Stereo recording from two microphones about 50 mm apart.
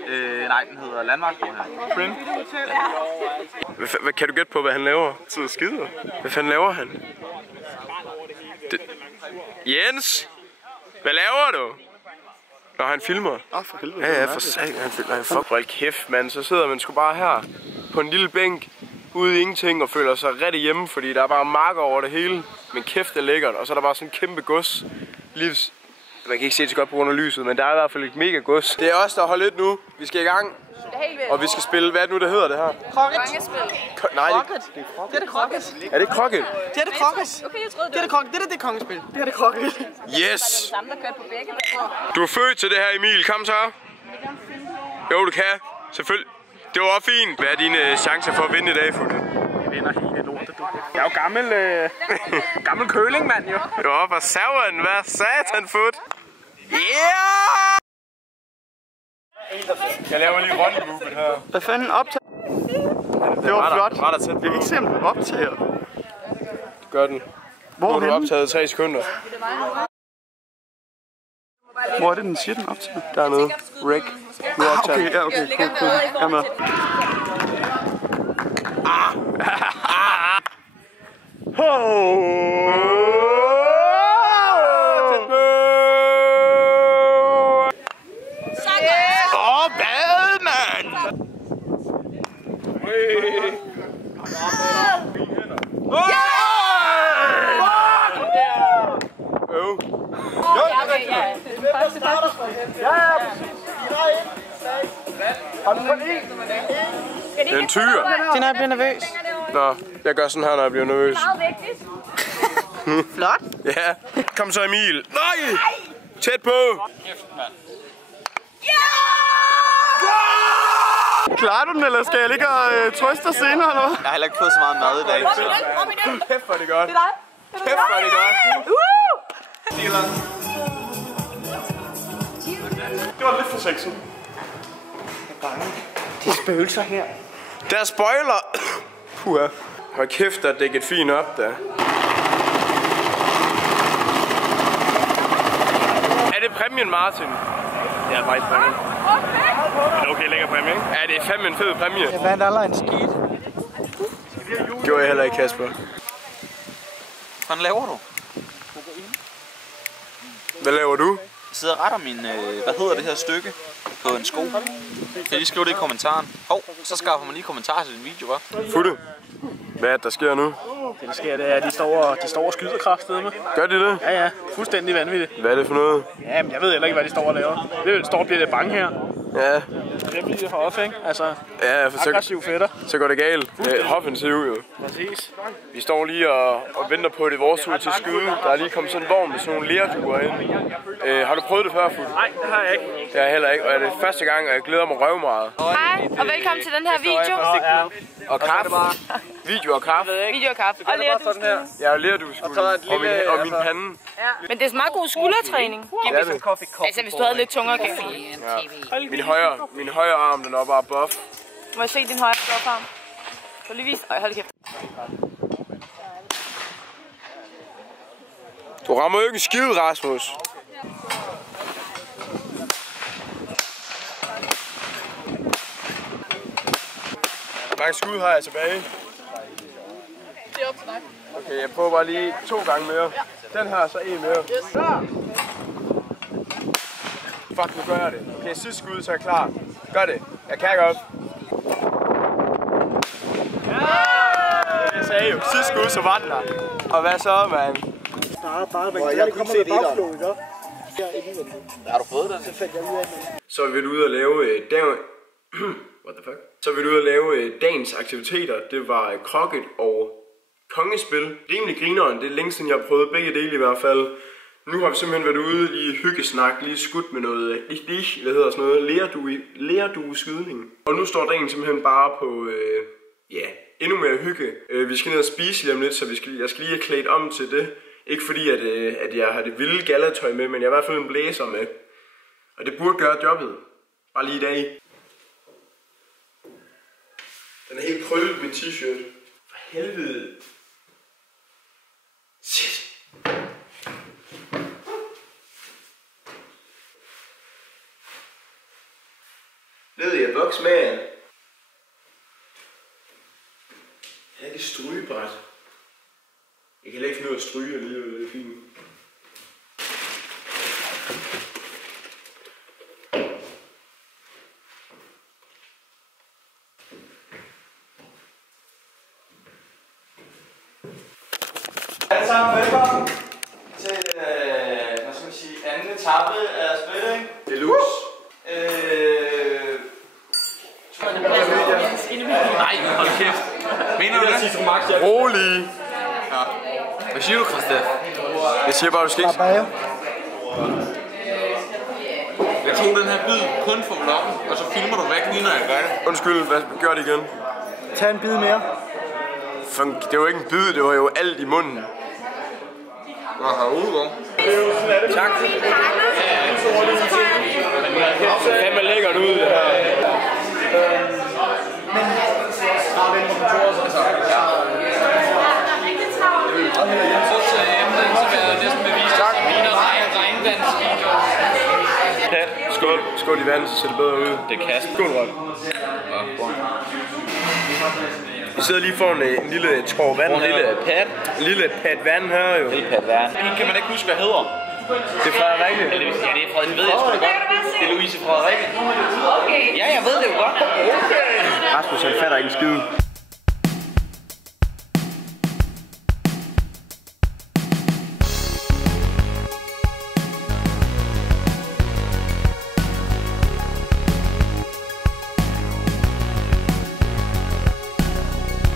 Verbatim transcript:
Øh, nej, den hedder Landvagten her. Friend? Ja. Hvad kan du gætte på, hvad han laver? Så skider. Hvad fanden laver han? Det... Jens! Hvad laver du? Nå, han filmer. Ah, for helvede. Ja, ja, for satan, han filmer. Fuck, hold kæft, mand. Så sidder man sgu bare her på en lille bænk ude i ingenting og føler sig rigtig hjemme, fordi der er bare marker over det hele. Men kæft, det er lækkert. Og så er der bare sådan en kæmpe gods. Livs... Man kan ikke se det så godt på grund af lyset, men der er i hvert fald et mega gods. Det er os, der holder lidt nu. Vi skal i gang. Og vi skal spille, hvad er det nu, der hedder det her? Croquet. Nej, det, det er croquet. Det er det croquet. Er det croquet? Det er det croquet. Okay, jeg troede det. Det er det croquet. Det er det kongespil. Det er det croquet. Yes! Du er født til det her, Emil. Kom så. Jo, du kan. Selvfølgelig. Det var fint. Hvad er dine chancer for at vinde i dag, for det? Jeg vinder hele lortet, du. Jeg er jo gammel, øh, gammel køling, mand, jo. Jo, for saven. Hvad satan fod? Yeah! Jeg laver lige rundt her. Hvad fanden optager? Det var flot. Der, der jeg kan ikke se, om du optager. Gør den. Hvor har du optaget tre sekunder? Hvor er det, den siger, den optager? Dernede. Rec. Nu ah, okay, ja, okay, cool, cool. Jeg er med. Ah! Åh, bad, mand! Det er en tyr. Det er, når jeg bliver nervøs. Nå, jeg gør sådan her, når jeg bliver nervøs. Det er meget vigtigt. Flot. Ja. Kom så, Emil. Nej! Tæt på. Ja! Klarer du den, eller skal jeg ligge og øh, trøste dig senere, eller hvad? Jeg har heller ikke fået så meget mad i dag. Kæft, hvor er det godt. Det er dig. Kæft, hvor er det godt. Det var lidt for sexet. Det er spøgelser her. Der er spoiler! Puha. Hold kæft, der dækket fint op, der. Er det præmien, Martin? Det er faktisk præmien. Er det okay, lækker præmie, ikke? Ja, det er fandme en fed præmie. Jeg vandt aldrig en skid. Gjorde jeg heller ikke, Kasper. Hvad laver du? Hvad laver du? Jeg sidder og retter min, øh, hvad hedder det her stykke, på en sko. Kan jeg lige skrive det i kommentaren? Hov, så skaffer man lige kommentar til din video, hva'? Futte. Hvad er det, der sker nu? Det, der sker, det er, at de står, de står og skyder kraftedeme. Gør de det? Ja, ja. Fuldstændig vanvittigt. Hvad er det for noget? Jamen, jeg ved heller ikke, hvad de står og laver. Det står og bliver lidt bange her. Ja. Det bliver for off, ikke? Altså, ja, for aggressiv fætter. Så går det galt. Ja, offensiv jo. Præcis. Vi står lige og, og venter på det vores tur til skyde. Der er lige kommet sådan en vogn med sådan nogle lerduer ind. Øh, har du prøvet det før, Fut? Nej, det har jeg ikke. Jeg har heller ikke, og det er første gang, og jeg glæder mig røv meget. Hej, og velkommen til den her video. Og kaffe. Video og kaffe. Video og kaffe. Og lerduskud. Ja, og lerduskud. Og min, og min pande. Ja. Men det er meget god skuldertræning. Giv mig sådan coffee cup. Altså, hvis du havde lidt tungere kaffe. Ja. Min højre, min højre arm, den er bare buff. Må jeg se din højre arm? Så lige vise. Øj, hold kæft. Du rammer jo ikke en skide, Rasmus. Hvor mange skud har jeg tilbage? Det er op til dig. Okay, jeg prøver bare lige to gange mere. Ja. Den her, så en mere. Yes. Klar! Fuck, nu gør jeg det. Okay, sidste skud, så er jeg klar. Gør det. Jeg kan godt. Ja! Jeg sagde jo, sidste skud, så var den der. Og hvad så, mand? Bare, bare, man jeg kommer med bagflå, ikke? Har du fået det? Så fandt jeg ud af det. Så er vi ude at lave øh, dagen... What the fuck? Så er vi ude at lave øh, dagens aktiviteter. Det var øh, krokket og kongespil. Rimelig grineren. Det er længe siden jeg har prøvet begge dele i hvert fald. Nu har vi simpelthen været ude lige hyggesnak, lige skudt med noget, hvad hedder sådan noget, lerdue, lerdueskydning. Og nu står dagen simpelthen bare på, øh, ja, endnu mere hygge. Øh, vi skal ned og spise lige om lidt, så vi skal, jeg skal lige have klædt om til det. Ikke fordi, at, øh, at jeg har det vilde gallertøj med, men jeg har i hvert fald en blæser med. Og det burde gøre jobbet. Bare lige i dag. Den er helt krøllet, min t-shirt. For helvede. Shit. Ned i et boks med. Her er det strygebræt. Jeg kan heller ikke finde ud af at stryge alligevel, det er fint. Alle sammen velkommen til, øh, hvad skal man sige, anden etape af spillet. Deluxe. Øh... Nej, hold kæft. Mener du det? Rolig. Ja. Hvad siger du, Christoph? Jeg siger bare, du skal ikke. Jeg tog den her bid kun for vloggen, og så filmer du væk lige, når jeg gør det. Undskyld, hvad gør det igen? Tag en bid mere. Det var ikke en bid, det var jo alt i munden. Hvad har du ude? Tak. Det er fandme lækkert ud, det her. Skål, skål i vandet, så ser det bedre ud. Det kan skål, Rød. Vi sidder lige foran en lille tår vand her. En lille pat. En lille pat vand her jo. En lille pat vand. Kan man ikke huske, hvad hedder? Det er Frederikke. Ja, det er Frederikke, ved jeg sgu da godt. Det er Louise Frederikke. Okay. Ja, jeg ved det jo godt. Okay. Rasmus, han fatter ikke en skide.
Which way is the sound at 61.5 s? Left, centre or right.
Centre.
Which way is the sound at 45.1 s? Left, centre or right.
Centre.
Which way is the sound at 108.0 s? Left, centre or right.
Left.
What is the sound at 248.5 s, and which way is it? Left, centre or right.
Speech, left.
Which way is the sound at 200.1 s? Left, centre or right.
Left.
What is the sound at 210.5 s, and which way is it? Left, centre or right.
Whip, left.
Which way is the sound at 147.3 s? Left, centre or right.
Right.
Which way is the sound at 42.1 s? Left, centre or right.
Centre.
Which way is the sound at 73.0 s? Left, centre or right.
Left.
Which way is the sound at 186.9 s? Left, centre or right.
Centre.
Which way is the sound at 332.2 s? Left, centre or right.
Left.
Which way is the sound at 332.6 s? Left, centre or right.
Centre.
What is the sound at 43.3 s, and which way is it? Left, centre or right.
Speech, centre.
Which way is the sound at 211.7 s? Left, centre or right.
Left.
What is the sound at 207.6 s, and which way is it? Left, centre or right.
Whip, centre.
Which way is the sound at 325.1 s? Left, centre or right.
Left.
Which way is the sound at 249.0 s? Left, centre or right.
Centre.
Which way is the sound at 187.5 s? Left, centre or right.
Left.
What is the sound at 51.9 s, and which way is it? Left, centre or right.
A man's voice, right.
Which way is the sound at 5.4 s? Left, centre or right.
Right.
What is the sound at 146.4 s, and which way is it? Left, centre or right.
Speech, centre.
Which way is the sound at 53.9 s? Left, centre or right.
Right.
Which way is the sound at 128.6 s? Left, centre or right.
Right.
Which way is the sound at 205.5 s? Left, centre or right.
Centre.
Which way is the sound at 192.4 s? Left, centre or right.
Centre.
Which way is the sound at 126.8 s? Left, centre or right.
Centre.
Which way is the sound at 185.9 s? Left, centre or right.
Centre.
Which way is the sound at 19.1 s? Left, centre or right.
Left.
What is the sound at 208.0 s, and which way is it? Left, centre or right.
Speech, centre.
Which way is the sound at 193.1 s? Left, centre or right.
Left.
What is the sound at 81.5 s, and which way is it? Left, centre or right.
Wail, left.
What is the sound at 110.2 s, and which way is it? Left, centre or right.
Speech, centre.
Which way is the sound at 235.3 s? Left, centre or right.
Left.